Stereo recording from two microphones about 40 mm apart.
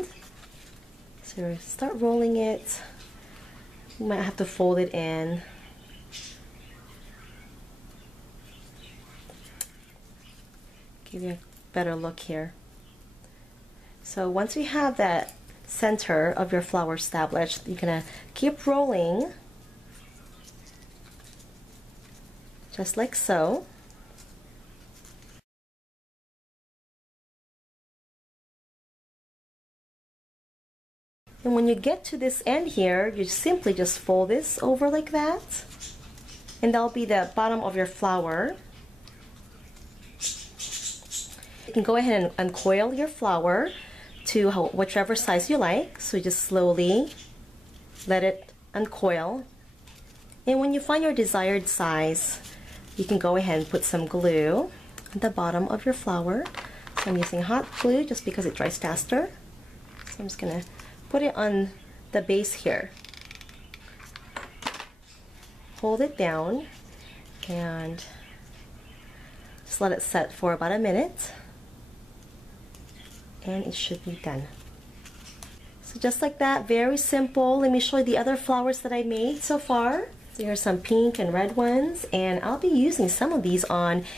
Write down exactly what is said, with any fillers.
So start rolling it. You might have to fold it in. Give you a better look here. So once we have that center of your flower established, you're gonna keep rolling just like so. And when you get to this end here, you simply just fold this over like that, and that'll be the bottom of your flower. You can go ahead and uncoil your flower to whichever size you like. So you just slowly let it uncoil. And when you find your desired size, you can go ahead and put some glue at the bottom of your flower. So I'm using hot glue just because it dries faster. So I'm just gonna put it on the base here. Hold it down and just let it set for about a minute. And it should be done. So just like that, very simple. Let me show you the other flowers that I made so far. So here's some pink and red ones, and I'll be using some of these on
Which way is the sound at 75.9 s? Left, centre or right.
Centre.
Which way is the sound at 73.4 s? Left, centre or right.
Centre.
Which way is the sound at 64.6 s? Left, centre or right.
Centre.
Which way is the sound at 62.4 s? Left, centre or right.
Centre.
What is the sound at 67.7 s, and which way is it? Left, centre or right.
Speech, centre.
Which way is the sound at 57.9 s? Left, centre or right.
Centre.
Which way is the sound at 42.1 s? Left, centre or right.
Centre.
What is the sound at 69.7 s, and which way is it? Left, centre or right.
A woman's voice, centre.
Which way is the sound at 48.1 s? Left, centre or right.
Centre.